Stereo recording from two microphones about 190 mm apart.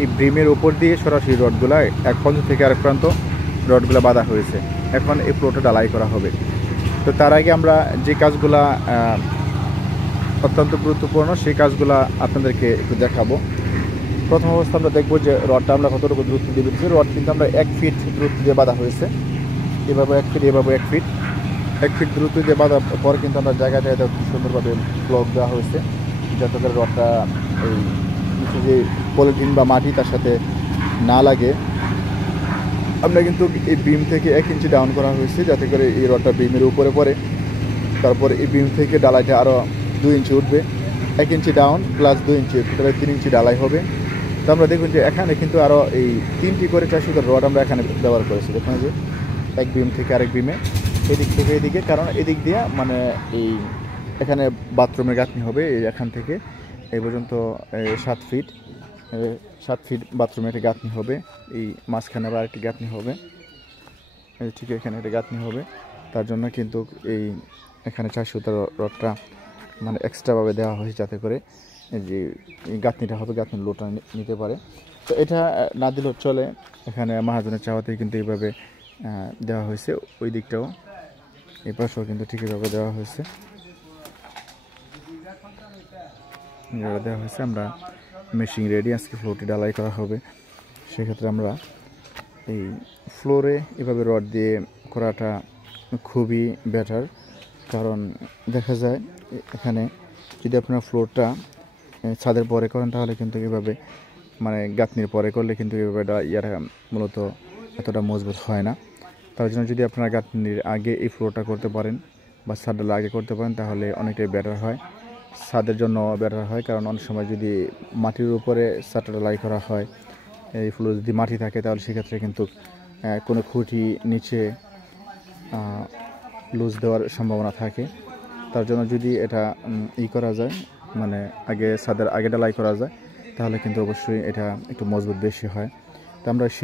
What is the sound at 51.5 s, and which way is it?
Speech, 15° left (ahead or behind).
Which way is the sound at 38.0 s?
20° left (ahead or behind).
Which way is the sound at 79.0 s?
20° left (ahead or behind).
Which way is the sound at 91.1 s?
20° left (ahead or behind).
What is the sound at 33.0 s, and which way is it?
Speech, 15° left (ahead or behind).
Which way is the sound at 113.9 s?
10° left (ahead or behind).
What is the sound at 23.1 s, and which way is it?
Speech, 15° left (ahead or behind).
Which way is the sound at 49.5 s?
15° left (ahead or behind).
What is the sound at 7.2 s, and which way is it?
Speech, 15° left (ahead or behind).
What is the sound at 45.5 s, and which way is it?
Speech, 15° left (ahead or behind).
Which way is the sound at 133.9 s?
15° left (ahead or behind).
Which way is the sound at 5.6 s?
10° left (ahead or behind).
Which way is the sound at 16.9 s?
15° left (ahead or behind).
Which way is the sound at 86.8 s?
10° left (ahead or behind).